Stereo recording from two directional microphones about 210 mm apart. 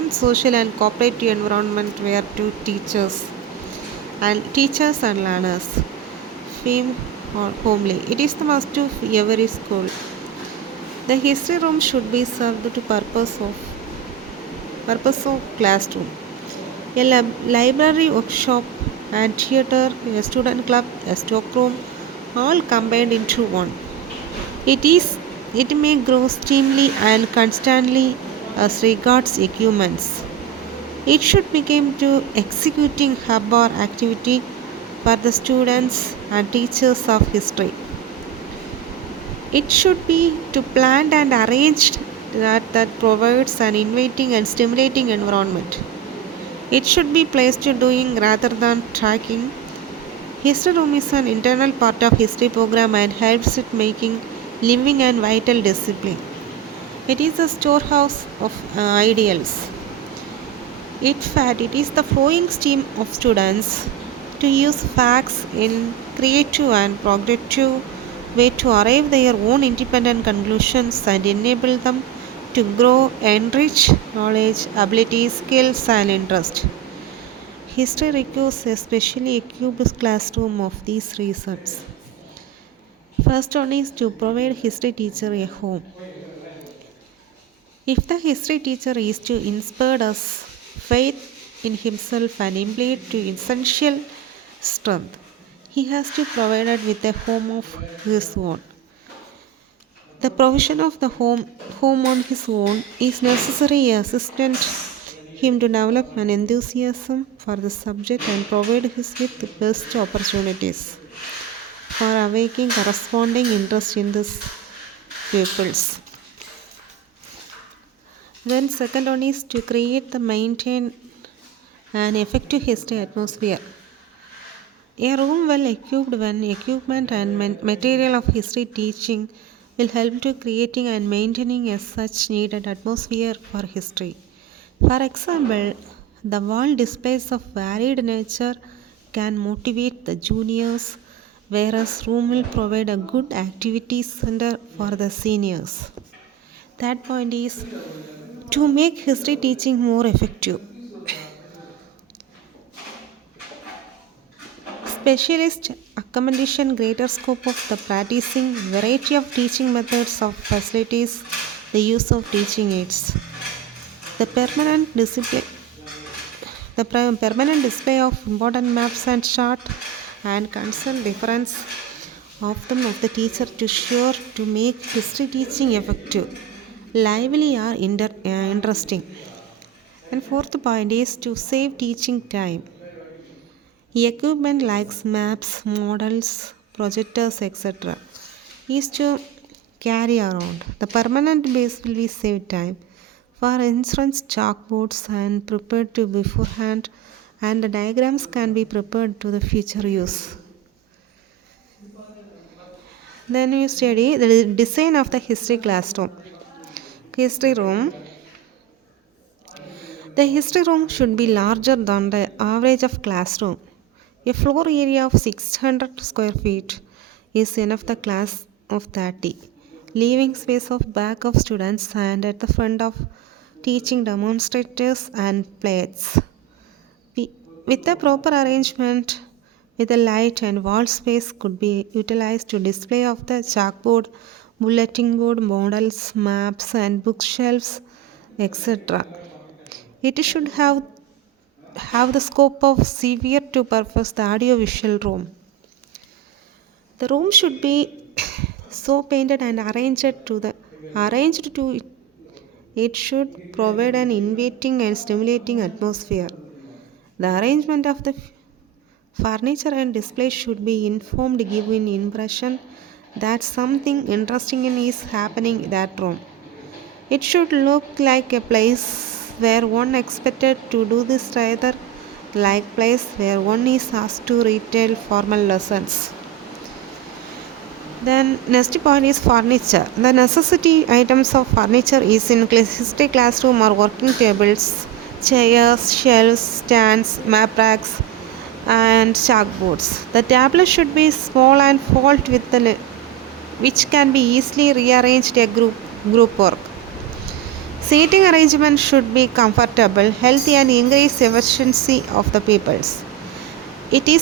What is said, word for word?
social and cooperative environment where two teachers and teachers and learners feel homely. It is the must of every school. The history room should be served to purpose of purpose of classroom. A lab, library, workshop and theater, a student club, a stockroom, all combined into one. It is it may grow steadily and constantly as regards equipments. It should become to executing hub or activity for the students and teachers of history. It should be to planned and arranged that, that provides an inviting and stimulating environment. It should be placed to doing rather than tracking. History room is an internal part of history program and helps it making living and vital discipline. It is a storehouse of uh, ideals. In fact, it is the flowing stream of students to use facts in creative and progressive way to arrive their own independent conclusions and enable them to grow, enrich knowledge, abilities, skills and interest. History requires a specially equipped classroom of these reasons. First one is to provide history teacher a home. If the history teacher is to inspire us faith in himself and impart to essential strength, he has to provide it with a home of his own. The provision of the home, home on his own is necessary to assist him to develop an enthusiasm for the subject and provide him with the best opportunities for awakening corresponding interest in this pupils. Then second one is to create the maintain an effective history atmosphere. A room well equipped when equipment and material of history teaching will help to creating and maintaining a such needed atmosphere for history. For example, the wall displays of varied nature can motivate the juniors, whereas room will provide a good activity center for the seniors. That point is to make history teaching more effective. Specialists accommodation greater scope of the practicing variety of teaching methods of facilities the use of teaching aids. The permanent display the permanent display of important maps and chart and concern difference of them of the teacher to sure to make history teaching effective, lively or inter, uh, interesting. And fourth point is to save teaching time. Equipment like maps, models, projectors, et cetera is to carry around. The permanent base will be save time. For instance, chalkboards and prepared to beforehand, and the diagrams can be prepared to the future use. Then we study the design of the history classroom. History room. The history room should be larger than the average of classroom. A floor area of six hundred square feet is enough the class of thirty, leaving space of back of students and at the front of teaching demonstrators and plates. With the proper arrangement, with the light and wall space could be utilized to display of the chalkboard, bulletin board, models, maps and bookshelves, et cetera. It should have have the scope of severe to purpose the audio-visual room. The room should be so painted and arranged to the arranged to it, it should provide an inviting and stimulating atmosphere. The arrangement of the furniture and display should be informed, giving impression that something interesting is happening in that room. It should look like a place where one expected to do this rather like place where one is asked to retell formal lessons. Then next point is furniture. The necessity items of furniture is in history classroom are working tables, chairs, shelves, stands, map racks and chalkboards. The tablet should be small and fold with the which can be easily rearranged a group group work. Seating arrangement should be comfortable, healthy and increase efficiency of the pupils. It is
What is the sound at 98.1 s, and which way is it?
Speech, 40° right (ahead or behind).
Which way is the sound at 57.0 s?
40° right (ahead or behind).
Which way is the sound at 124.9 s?
45° right (ahead or behind).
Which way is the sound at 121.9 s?
45° right (ahead or behind).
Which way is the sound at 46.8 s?
45° right (ahead or behind).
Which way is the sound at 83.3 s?
45° right (ahead or behind).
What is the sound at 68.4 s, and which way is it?
A woman's voice, 45° right (ahead or behind).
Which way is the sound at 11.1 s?
40° right (ahead or behind).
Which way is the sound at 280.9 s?
50° right (ahead or behind).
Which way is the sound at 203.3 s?
45° right (ahead or behind).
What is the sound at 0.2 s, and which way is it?
Speech, 40° right (ahead or behind).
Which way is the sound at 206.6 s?
45° right (ahead or behind).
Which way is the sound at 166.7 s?
45° right (ahead or behind).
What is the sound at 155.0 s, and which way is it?
A woman's voice, 40° right (ahead or behind).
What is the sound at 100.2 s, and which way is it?
A woman's voice, 45° right (ahead or behind).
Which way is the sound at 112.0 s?
40° right (ahead or behind).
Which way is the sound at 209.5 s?
45° right (ahead or behind).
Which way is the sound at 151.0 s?
45° right (ahead or behind).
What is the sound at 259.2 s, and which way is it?
Speech, 40° right (ahead or behind).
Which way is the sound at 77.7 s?
45° right (ahead or behind).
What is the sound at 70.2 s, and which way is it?
Speech, 45° right (ahead or behind).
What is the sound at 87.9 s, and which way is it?
Speech, 40° right (ahead or behind).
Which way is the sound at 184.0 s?
50° right (ahead or behind).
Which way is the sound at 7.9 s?
40° right (ahead or behind).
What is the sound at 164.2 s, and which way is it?
Speech, 45° right (ahead or behind).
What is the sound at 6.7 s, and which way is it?
Speech, 40° right (ahead or behind).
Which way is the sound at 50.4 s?
40° right (ahead or behind).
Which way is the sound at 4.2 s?
40° right (ahead or behind).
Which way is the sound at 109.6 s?
40° right (ahead or behind).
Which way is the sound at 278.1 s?
45° right (ahead or behind).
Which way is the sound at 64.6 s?
45° right (ahead or behind).